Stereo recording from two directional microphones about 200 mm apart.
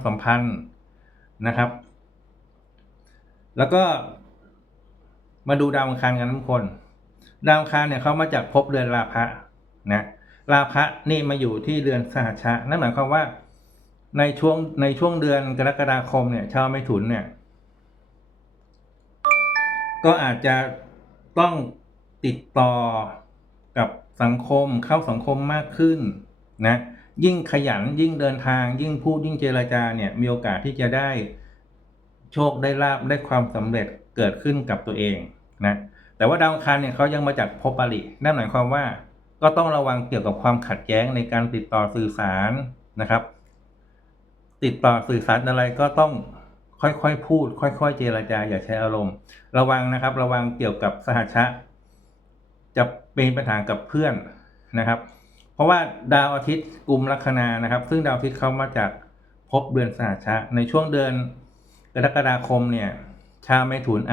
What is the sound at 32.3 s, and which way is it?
A man's voice, centre (ahead or behind).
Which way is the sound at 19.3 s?
50° right (ahead or behind).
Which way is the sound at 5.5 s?
Centre (ahead or behind).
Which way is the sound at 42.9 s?
10° left (ahead or behind).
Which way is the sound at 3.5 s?
10° left (ahead or behind).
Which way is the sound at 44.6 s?
Centre (ahead or behind).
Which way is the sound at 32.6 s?
10° left (ahead or behind).